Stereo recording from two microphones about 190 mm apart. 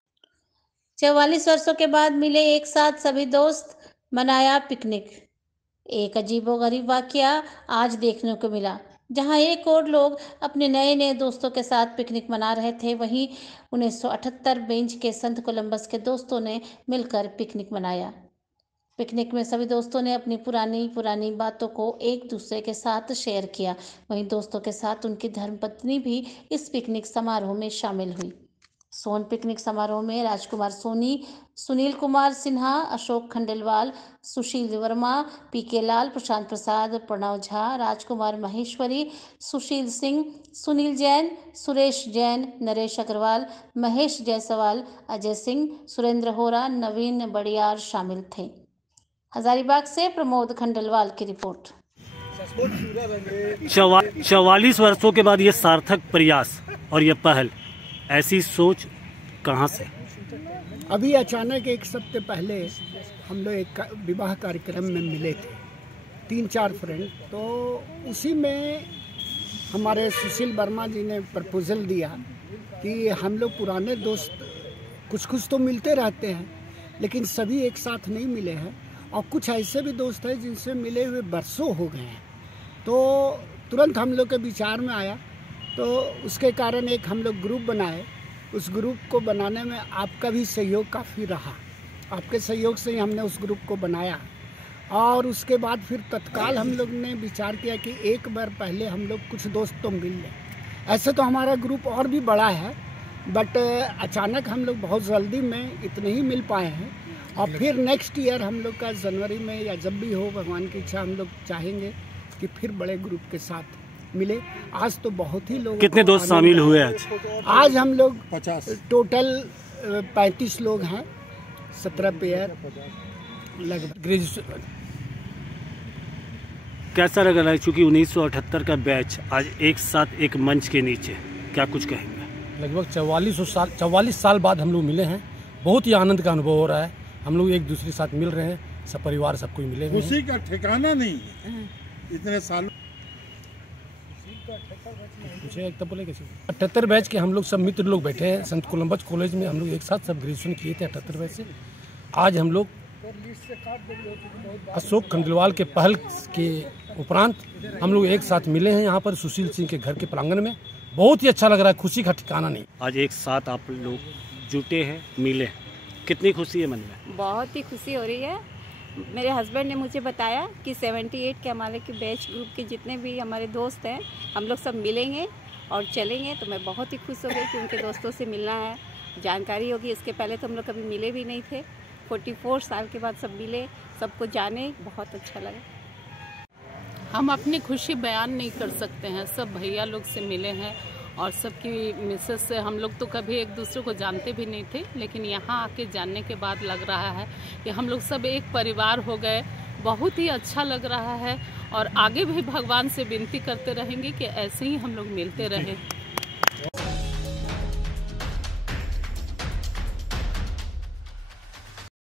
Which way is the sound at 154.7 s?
15° right (ahead or behind).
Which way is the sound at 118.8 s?
10° right (ahead or behind).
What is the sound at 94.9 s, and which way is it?
Speech, 10° right (ahead or behind).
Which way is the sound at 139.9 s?
60° left (ahead or behind).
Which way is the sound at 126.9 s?
5° right (ahead or behind).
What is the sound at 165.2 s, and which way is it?
Speech, centre (ahead or behind).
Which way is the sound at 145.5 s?
10° right (ahead or behind).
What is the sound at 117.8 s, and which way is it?
A man's voice, 5° right (ahead or behind).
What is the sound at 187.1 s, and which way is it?
Speech, 5° right (ahead or behind).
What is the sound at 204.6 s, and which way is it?
Speech, 35° right (ahead or behind).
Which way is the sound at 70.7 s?
10° right (ahead or behind).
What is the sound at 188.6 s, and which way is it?
Speech, 5° right (ahead or behind).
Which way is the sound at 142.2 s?
60° left (ahead or behind).